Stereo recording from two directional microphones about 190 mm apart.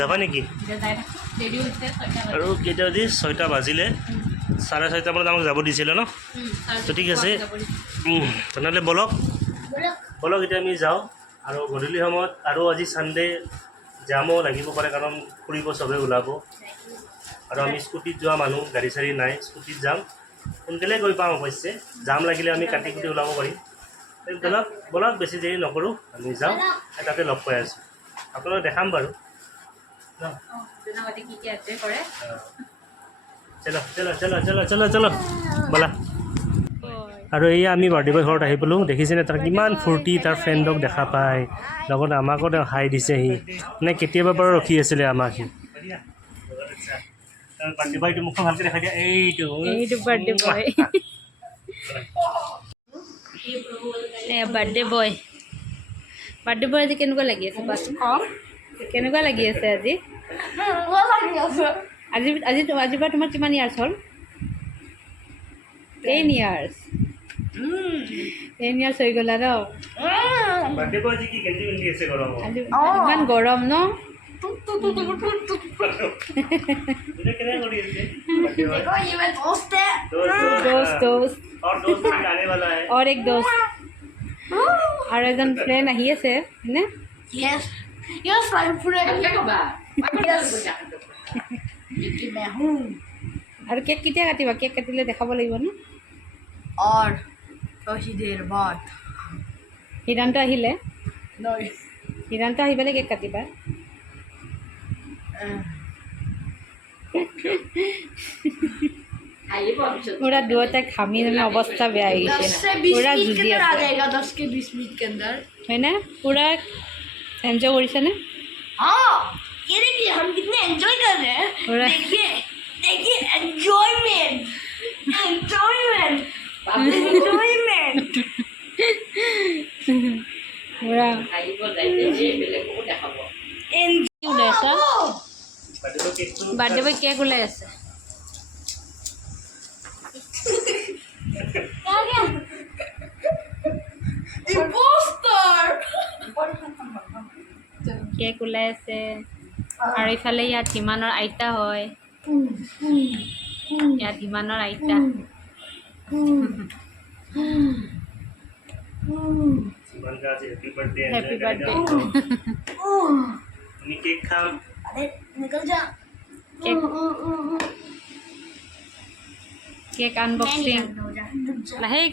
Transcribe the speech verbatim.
যাবা নেকি আৰু কেতিয়া দি ছয়টা বাজিলে চাৰে ছয়টামানত আমাক যাব দিছিলে ন তো ঠিক আছে তেনেহ'লে বলক বলক এতিয়া আমি যাওঁ আৰু গধূলি সময়ত আৰু আজি ছানডে জামো লাগিব পাৰে কাৰণ ফুৰিব চবেই ওলাব আৰু আমি স্কুটিত যোৱা মানুহ গাড়ী চাড়ী নাই স্কুটিত যাম সোনকালে গৈ পাওঁ অৱশ্যে জাম লাগিলে আমি কাটি কুটি ওলাব পাৰিম বলক বলক বেছি দেৰি নকৰোঁ আমি যাওঁ তাতে লগ পাই আছোঁ আপোনাক দেখাম বাৰু চলো চলো চলো চলো চলো চলো বলা আৰু এয়া আমি বাৰ্ডে বয় ঘৰত আহি পালোঁ দেখিছেনে তাৰ কিমান ফূৰ্তি তাৰ ফ্ৰেণ্ডক দেখা পায় লগত আমাকো হাই দিছে সি মানে কেতিয়াবা বাৰু ৰখি আছিলে আমাক সি বাৰ্ডে বয়টো মুখখন ভালকৈ দেখাই দিয়া এইটো এইটো বাৰ্ডে বয় বাৰ্ডে বয় বাৰ্ডে বয় আজি কেনেকুৱা লাগি আছে বাছ কম কেনেকুৱা লাগি আছে আজি আজি আজি আজিৰ পৰা তোমাৰ কিমান ইয়াৰ্ছ হ'ল টেন ইয়াৰ্ছ টেন ইয়াৰ্ছ হৈ গ'লা ন ইমান গৰম ন और एक दोस्त और एजन फ्रेंड আহি আছে হয়নে यस यस माय फ्रेंड मैं हूं और केक कितना काटिबा केक काटिले देखाब লাগিব না और कौशी देर बाद हिरांत আহিলে নয় हिरांत আহিবলে केक काटिबा पूरा दो तक खामी में अवस्था बेया हो गई पूरा जुजी आ जाएगा दस के बीस मिनट के अंदर है ना पूरा एंजॉय करिस ने हां ये देखिए हम कितने एंजॉय कर रहे हैं देखिए देखिए एंजॉयमेंट एंजॉयमेंट एंजॉयमेंट पूरा आइबो जाइते जे बेले को देखाबो एंजॉय ऐसा बर्थडे पे केक उलाई আছে क्या गया इम्पोस्टर केक उलाई আছে আৰু ইফালে ইয়াত হিমানৰ আইতা হয় ইয়াত হিমানৰ আইতা हैप्पी बर्थडे हैप्पी बर्थडे नी केक खा अरे निकल जा केक केक अनबॉक्सिंग लाहे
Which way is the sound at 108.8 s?
10° right (ahead or behind).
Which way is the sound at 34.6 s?
25° right (ahead or behind).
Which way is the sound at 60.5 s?
5° left (ahead or behind).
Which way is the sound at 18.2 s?
Centre (ahead or behind).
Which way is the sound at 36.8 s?
10° right (ahead or behind).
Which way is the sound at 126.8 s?
5° right (ahead or behind).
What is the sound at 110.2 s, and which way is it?
Speech, 10° right (ahead or behind).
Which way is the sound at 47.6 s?
30° right (ahead or behind).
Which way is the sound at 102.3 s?
15° right (ahead or behind).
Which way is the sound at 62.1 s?
5° right (ahead or behind).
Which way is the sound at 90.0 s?
10° right (ahead or behind).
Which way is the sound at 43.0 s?
Centre (ahead or behind).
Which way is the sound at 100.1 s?
10° right (ahead or behind).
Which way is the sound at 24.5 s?
Centre (ahead or behind).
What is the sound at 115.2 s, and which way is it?
Speech, 10° right (ahead or behind).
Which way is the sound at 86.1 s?
10° right (ahead or behind).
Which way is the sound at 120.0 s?
25° left (ahead or behind).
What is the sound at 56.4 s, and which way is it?
A man's voice, 10° right (ahead or behind).